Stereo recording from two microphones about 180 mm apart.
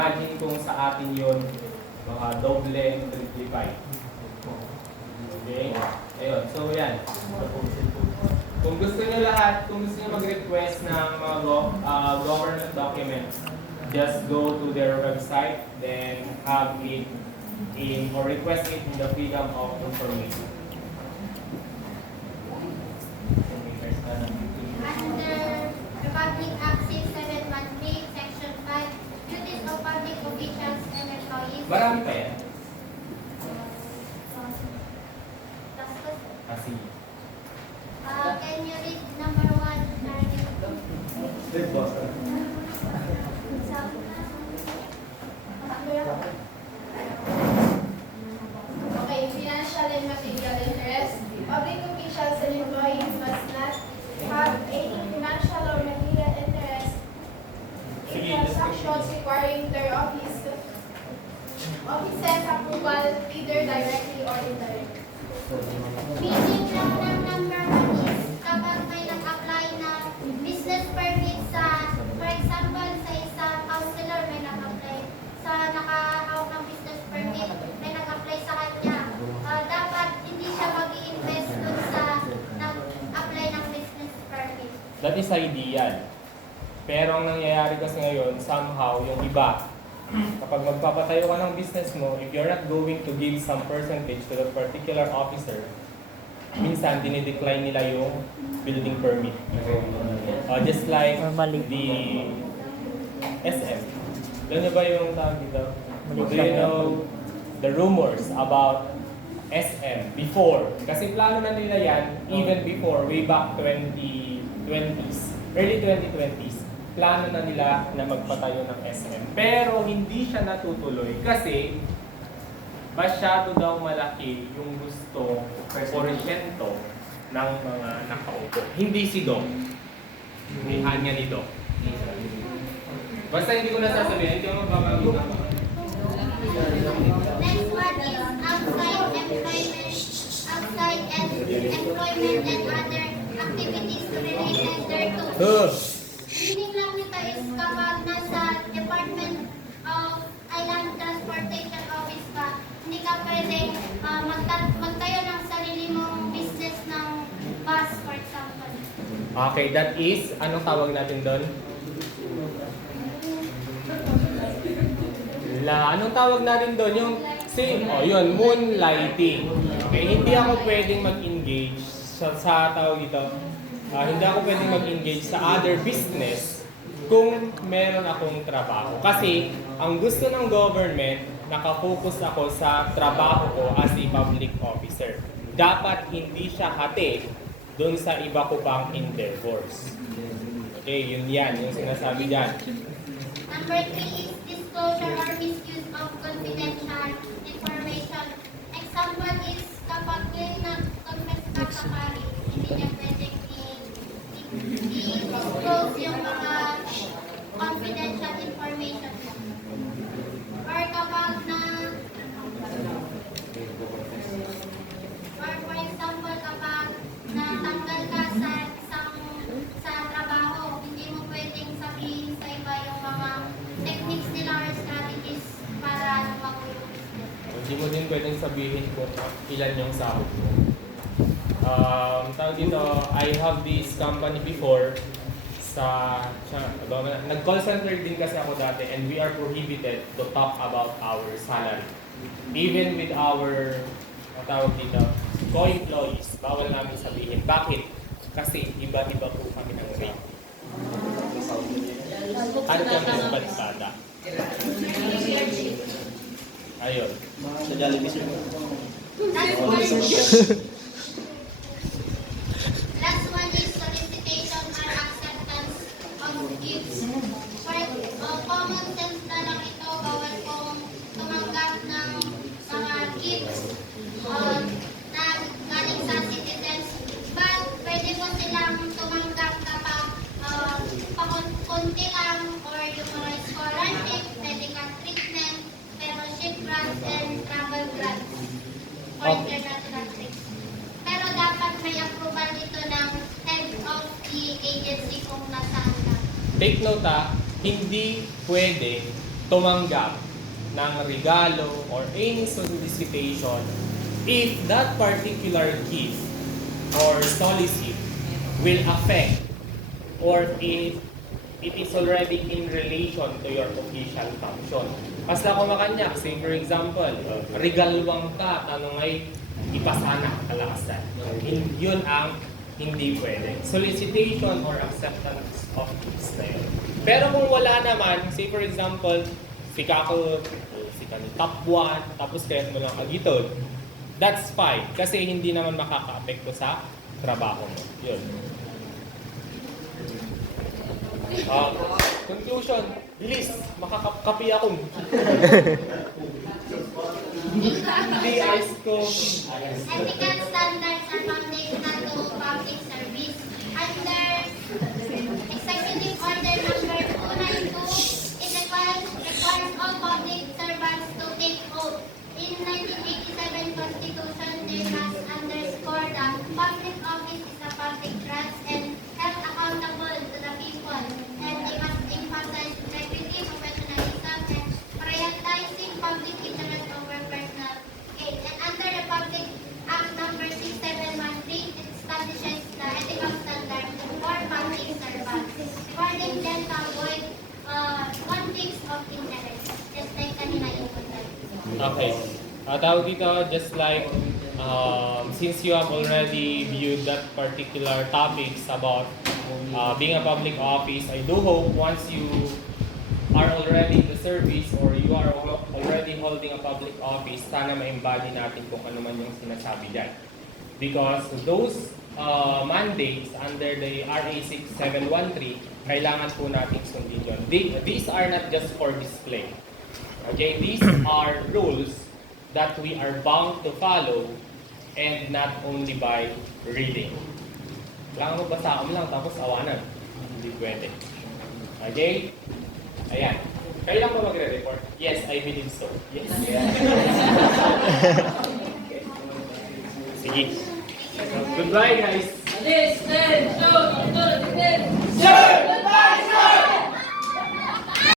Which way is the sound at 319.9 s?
55° left (ahead or behind).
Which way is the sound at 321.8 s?
55° left (ahead or behind).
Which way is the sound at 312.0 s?
50° left (ahead or behind).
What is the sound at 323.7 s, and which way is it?
Speech, 50° left (ahead or behind).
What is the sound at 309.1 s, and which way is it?
Speech, 45° left (ahead or behind).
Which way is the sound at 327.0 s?
50° left (ahead or behind).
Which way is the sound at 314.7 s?
50° left (ahead or behind).